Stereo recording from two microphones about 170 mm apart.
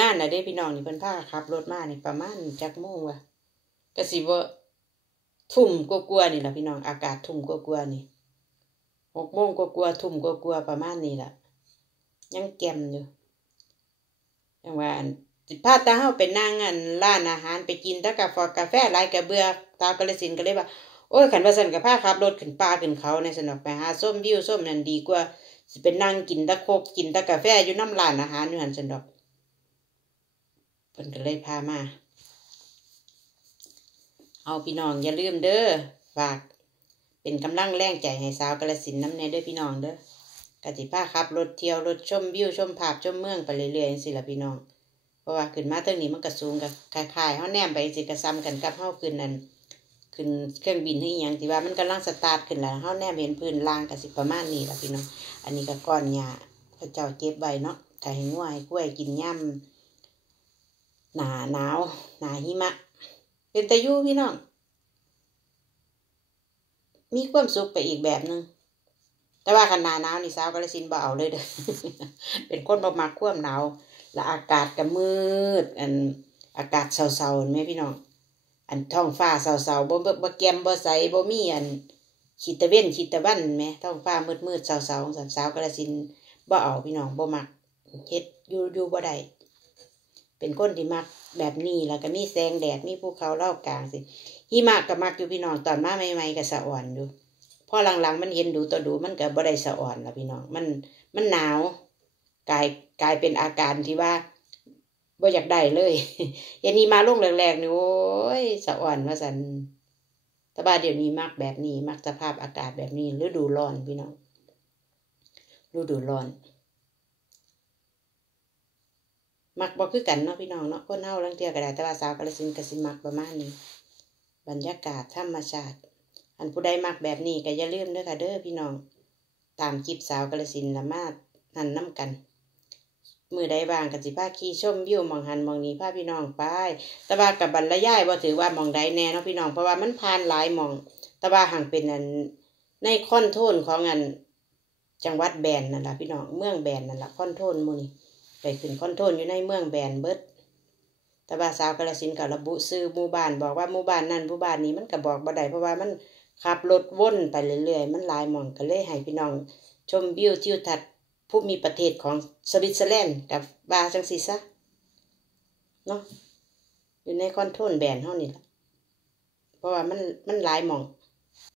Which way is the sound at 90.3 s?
10° left (ahead or behind).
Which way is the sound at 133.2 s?
15° left (ahead or behind).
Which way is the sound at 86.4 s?
10° left (ahead or behind).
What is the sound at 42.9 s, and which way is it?
A woman's voice, 15° left (ahead or behind).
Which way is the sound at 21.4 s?
10° left (ahead or behind).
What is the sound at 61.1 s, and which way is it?
A woman's voice, 15° left (ahead or behind).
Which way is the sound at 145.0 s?
15° left (ahead or behind).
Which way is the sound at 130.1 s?
15° left (ahead or behind).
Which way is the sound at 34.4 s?
5° left (ahead or behind).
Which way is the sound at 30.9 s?
10° left (ahead or behind).